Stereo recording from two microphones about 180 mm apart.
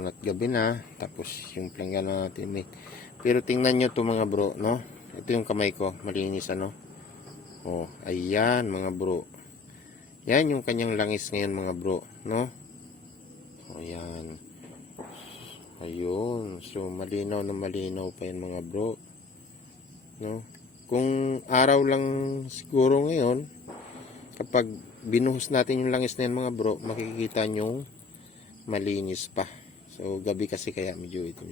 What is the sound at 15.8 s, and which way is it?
Speech, 30° left (ahead or behind).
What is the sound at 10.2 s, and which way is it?
Speech, 45° left (ahead or behind).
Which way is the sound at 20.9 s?
35° left (ahead or behind).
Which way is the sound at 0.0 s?
55° left (ahead or behind).